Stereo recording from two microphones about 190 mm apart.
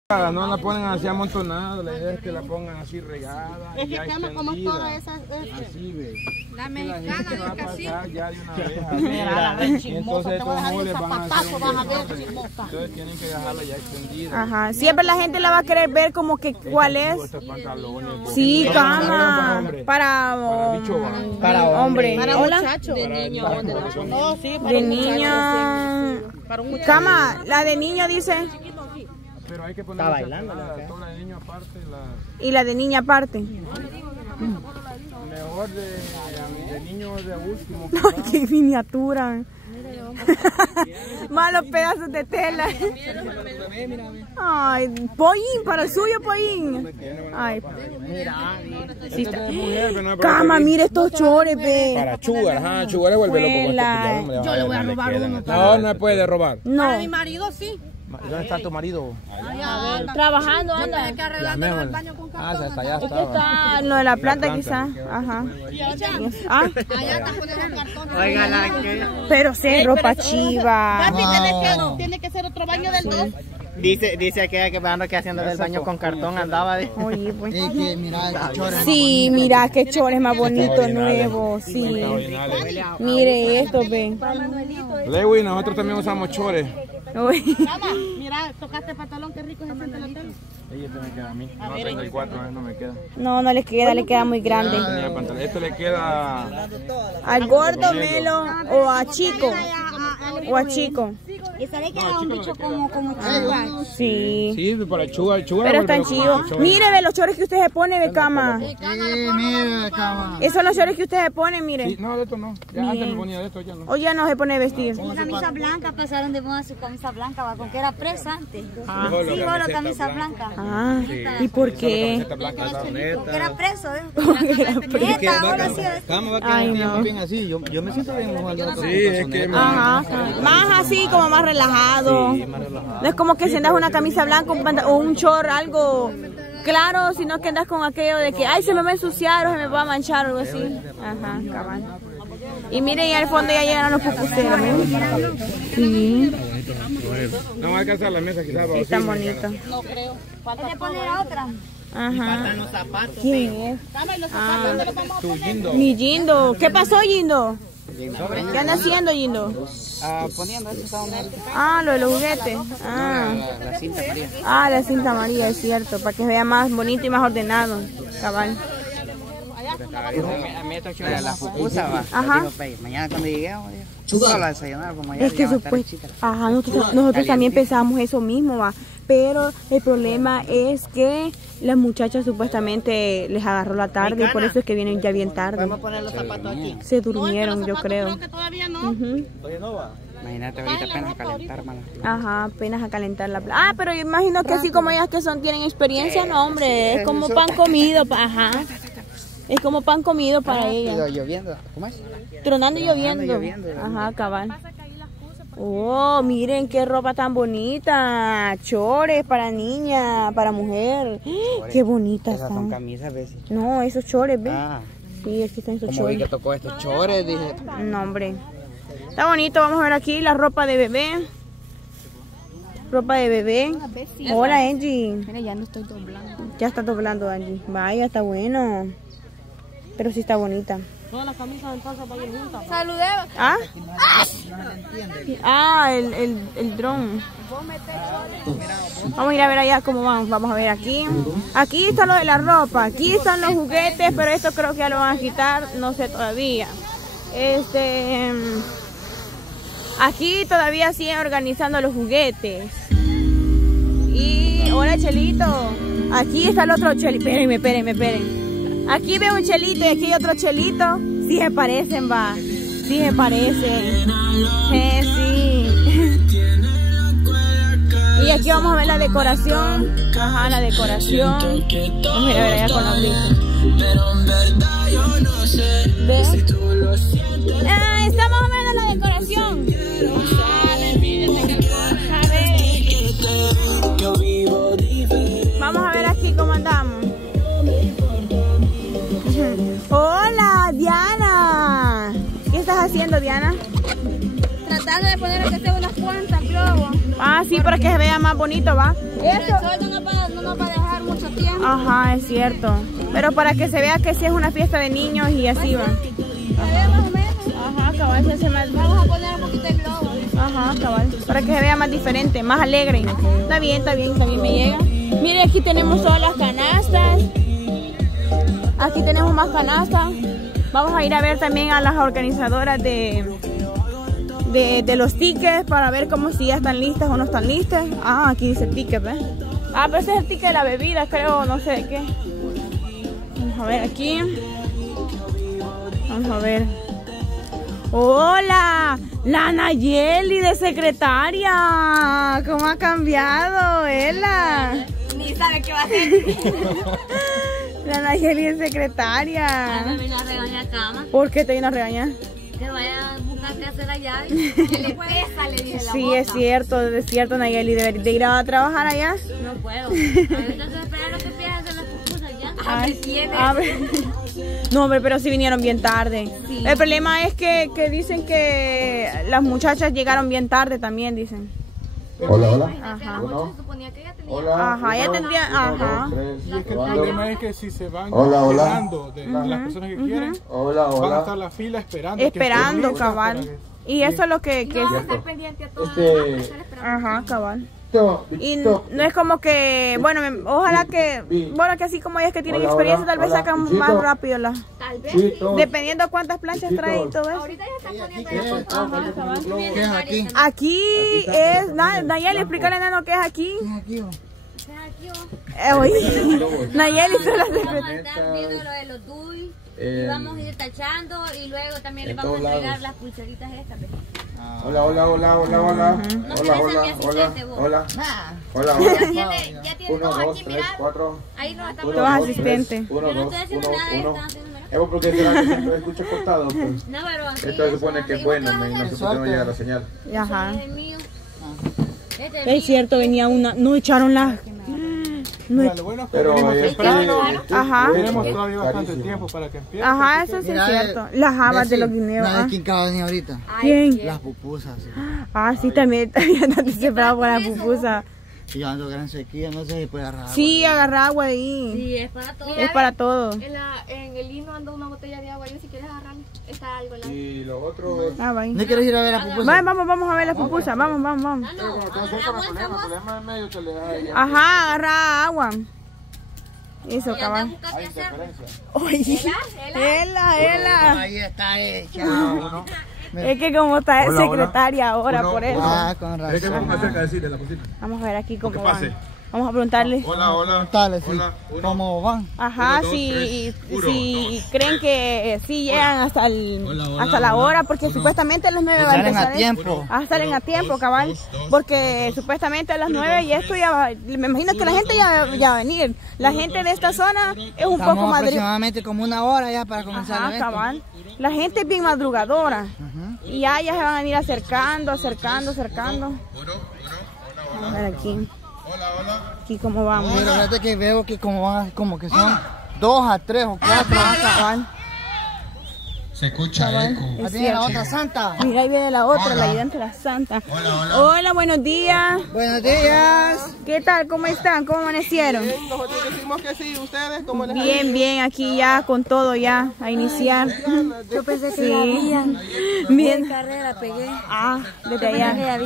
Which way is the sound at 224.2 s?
5° right (ahead or behind).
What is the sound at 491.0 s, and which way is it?
Speech, 40° left (ahead or behind).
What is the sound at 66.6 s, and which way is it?
Speech, 55° left (ahead or behind).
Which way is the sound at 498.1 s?
20° left (ahead or behind).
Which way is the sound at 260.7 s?
10° left (ahead or behind).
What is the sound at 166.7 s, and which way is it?
Speech, centre (ahead or behind).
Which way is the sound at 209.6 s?
15° right (ahead or behind).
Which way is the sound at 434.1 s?
5° left (ahead or behind).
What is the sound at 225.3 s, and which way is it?
Speech, 15° left (ahead or behind).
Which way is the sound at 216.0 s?
50° left (ahead or behind).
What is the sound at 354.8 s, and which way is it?
Speech, 15° left (ahead or behind).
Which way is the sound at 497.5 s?
Centre (ahead or behind).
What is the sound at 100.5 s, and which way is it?
Speech, 15° right (ahead or behind).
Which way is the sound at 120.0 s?
Centre (ahead or behind).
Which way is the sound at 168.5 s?
50° left (ahead or behind).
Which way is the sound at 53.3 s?
15° right (ahead or behind).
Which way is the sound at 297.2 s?
5° right (ahead or behind).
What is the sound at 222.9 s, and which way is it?
Speech, 5° left (ahead or behind).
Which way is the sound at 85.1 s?
15° left (ahead or behind).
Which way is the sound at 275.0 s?
5° right (ahead or behind).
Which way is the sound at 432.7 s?
35° right (ahead or behind).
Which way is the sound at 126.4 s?
25° right (ahead or behind).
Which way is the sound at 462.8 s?
20° right (ahead or behind).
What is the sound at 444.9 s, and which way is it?
A man's voice, 10° right (ahead or behind).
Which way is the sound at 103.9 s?
15° right (ahead or behind).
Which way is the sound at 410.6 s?
10° left (ahead or behind).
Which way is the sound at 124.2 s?
25° right (ahead or behind).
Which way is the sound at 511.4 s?
15° right (ahead or behind).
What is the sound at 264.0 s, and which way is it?
Music, 55° right (ahead or behind).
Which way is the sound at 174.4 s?
Centre (ahead or behind).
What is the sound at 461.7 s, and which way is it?
Speech, 35° left (ahead or behind).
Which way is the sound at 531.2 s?
20° left (ahead or behind).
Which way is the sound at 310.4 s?
25° right (ahead or behind).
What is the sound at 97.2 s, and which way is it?
Speech, 10° right (ahead or behind).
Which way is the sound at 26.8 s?
20° right (ahead or behind).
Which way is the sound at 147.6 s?
65° right (ahead or behind).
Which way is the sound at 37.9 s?
15° right (ahead or behind).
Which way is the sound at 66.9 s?
45° left (ahead or behind).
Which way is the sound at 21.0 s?
30° left (ahead or behind).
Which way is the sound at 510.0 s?
40° left (ahead or behind).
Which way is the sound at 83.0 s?
15° right (ahead or behind).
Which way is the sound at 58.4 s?
15° left (ahead or behind).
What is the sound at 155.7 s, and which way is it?
A woman's voice, 25° right (ahead or behind).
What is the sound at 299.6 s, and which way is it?
Speech, 40° right (ahead or behind).